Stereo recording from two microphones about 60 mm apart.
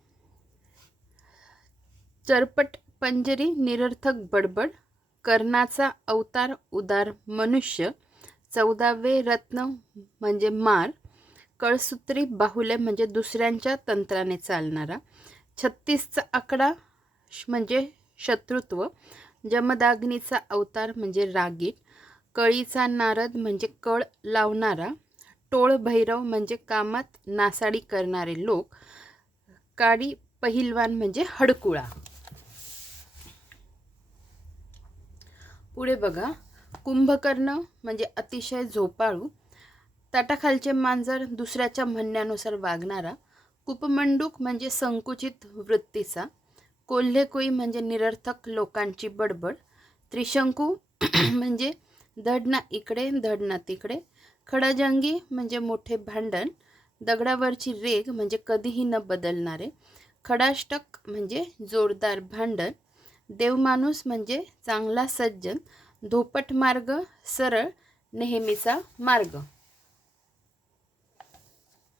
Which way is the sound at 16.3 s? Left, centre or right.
Centre.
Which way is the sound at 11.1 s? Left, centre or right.
Right.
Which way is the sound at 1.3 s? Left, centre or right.
Centre.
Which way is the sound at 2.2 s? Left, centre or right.
Centre.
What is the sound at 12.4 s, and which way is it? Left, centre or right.
Speech, centre.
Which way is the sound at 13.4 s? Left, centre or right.
Centre.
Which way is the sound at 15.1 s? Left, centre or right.
Right.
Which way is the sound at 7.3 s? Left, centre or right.
Centre.